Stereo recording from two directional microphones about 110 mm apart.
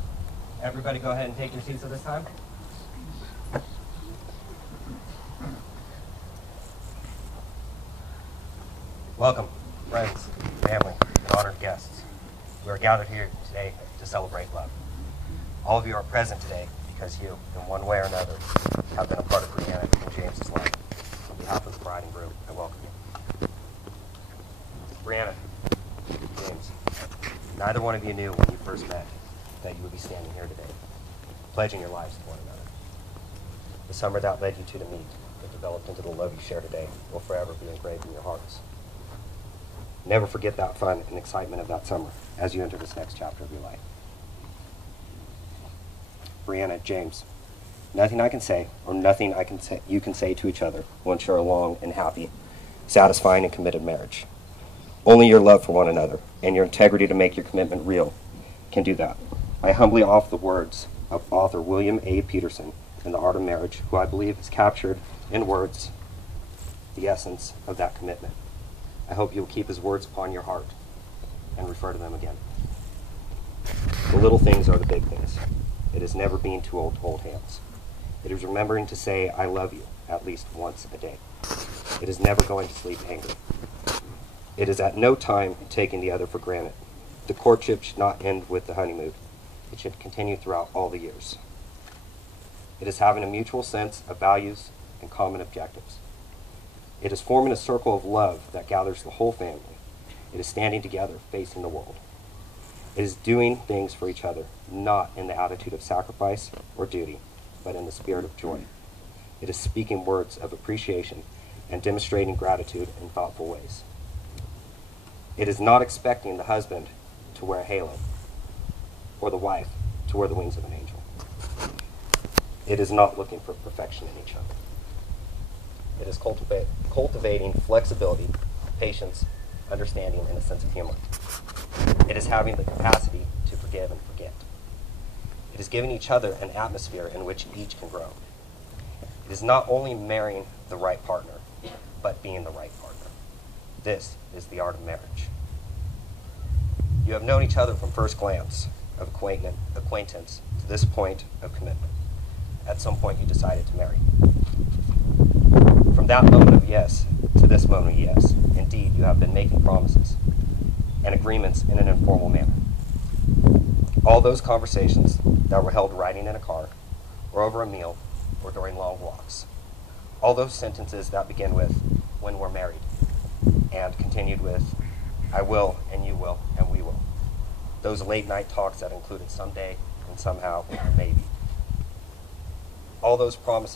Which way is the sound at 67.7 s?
40° left (ahead or behind).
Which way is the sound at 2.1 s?
20° left (ahead or behind).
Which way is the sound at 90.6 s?
30° left (ahead or behind).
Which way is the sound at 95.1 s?
45° left (ahead or behind).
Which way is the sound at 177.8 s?
40° left (ahead or behind).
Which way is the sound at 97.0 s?
45° left (ahead or behind).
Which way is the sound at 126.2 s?
45° left (ahead or behind).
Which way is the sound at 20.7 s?
20° right (ahead or behind).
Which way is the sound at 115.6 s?
50° left (ahead or behind).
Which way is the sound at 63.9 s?
50° left (ahead or behind).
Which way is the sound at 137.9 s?
25° left (ahead or behind).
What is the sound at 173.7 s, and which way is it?
Speech, 40° left (ahead or behind).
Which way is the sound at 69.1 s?
40° left (ahead or behind).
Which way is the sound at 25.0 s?
40° left (ahead or behind).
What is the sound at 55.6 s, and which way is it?
Speech, 55° left (ahead or behind).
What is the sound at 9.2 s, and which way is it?
A man's voice, 30° left (ahead or behind).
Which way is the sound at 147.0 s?
35° left (ahead or behind).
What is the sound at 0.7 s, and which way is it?
A man's voice, 35° left (ahead or behind).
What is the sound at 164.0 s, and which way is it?
Speech, 40° left (ahead or behind).